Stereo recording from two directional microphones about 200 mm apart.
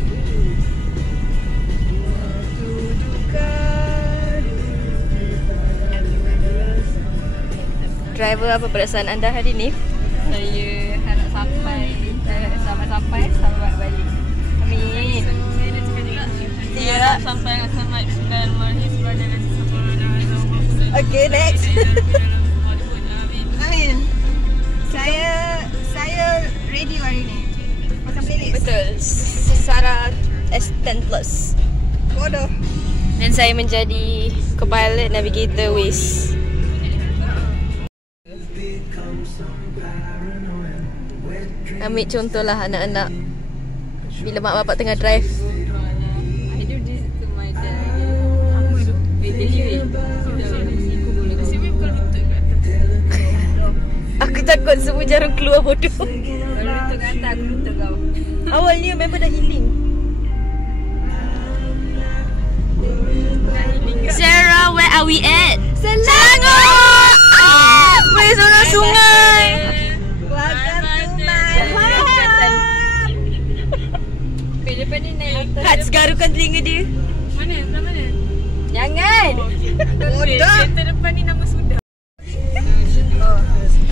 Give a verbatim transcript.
Driver, apa perasaan anda hari ni? Saya harap sampai, harap sampai-sampai, selamat balik. Amin. Saya nak cakap juga, saya harap sampai selamat Bismillahirrahmanirrahim. Okay, next. Amin. Saya saya radio hari ni. Macam playlist. Betul. Sarah S ten plus. Bodoh. Dan saya menjadi co-pilot navigator Waze. Ambil contohlah anak-anak bila mak bapak tengah drive. I do this to my dad. Apa tu? Delivery. Aku takut semua jarum keluar bodoh. Kalau lutut kat atas, aku lutut kau. Awalnya member dah healing. Sarah, where are we at? Selangor! Ah, where's orang sungai? Depan ni naik atas. Hats garukan telinga dia. Mana? Nama mana? Jangan. Oh, okay. Bodoh. Kereta depan ni nama sudah.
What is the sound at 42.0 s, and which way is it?
A woman's voice, 20° left (ahead or behind).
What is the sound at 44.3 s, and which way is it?
A woman's voice, 20° left (ahead or behind).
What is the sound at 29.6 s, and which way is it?
Music, 10° right (ahead or behind).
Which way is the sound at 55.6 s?
25° left (ahead or behind).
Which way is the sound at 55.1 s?
10° left (ahead or behind).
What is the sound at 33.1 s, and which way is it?
Speech, 5° right (ahead or behind).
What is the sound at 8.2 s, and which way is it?
Speech, 10° left (ahead or behind).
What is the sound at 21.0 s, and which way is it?
Music, 45° left (ahead or behind).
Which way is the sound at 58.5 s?
50° left (ahead or behind).